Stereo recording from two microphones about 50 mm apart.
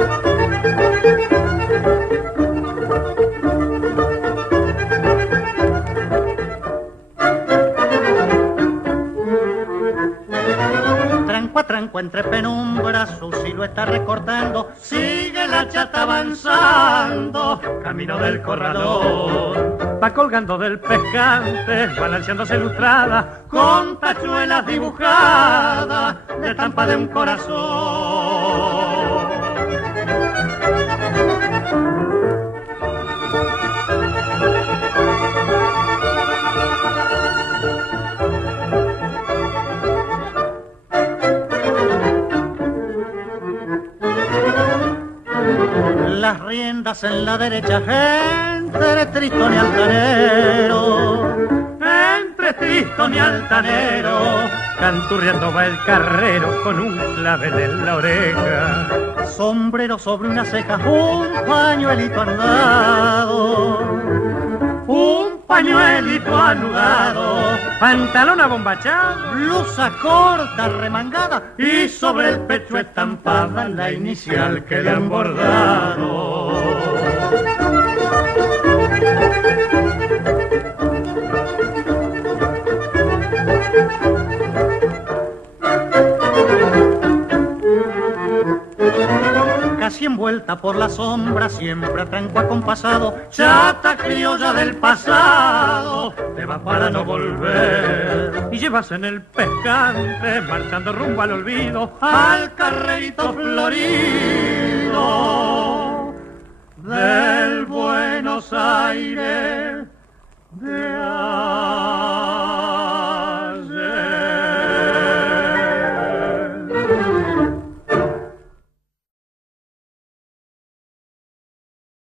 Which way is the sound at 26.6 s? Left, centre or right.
Left.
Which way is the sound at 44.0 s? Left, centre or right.
Left.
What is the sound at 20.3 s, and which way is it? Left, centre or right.
Speech, left.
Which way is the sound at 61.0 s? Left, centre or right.
Left.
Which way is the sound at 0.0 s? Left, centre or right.
Left.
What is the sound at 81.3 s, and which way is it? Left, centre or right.
Music, left.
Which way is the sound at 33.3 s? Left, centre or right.
Left.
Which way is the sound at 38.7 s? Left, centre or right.
Left.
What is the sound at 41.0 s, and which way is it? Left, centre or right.
Music, left.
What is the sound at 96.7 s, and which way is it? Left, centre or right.
Speech, left.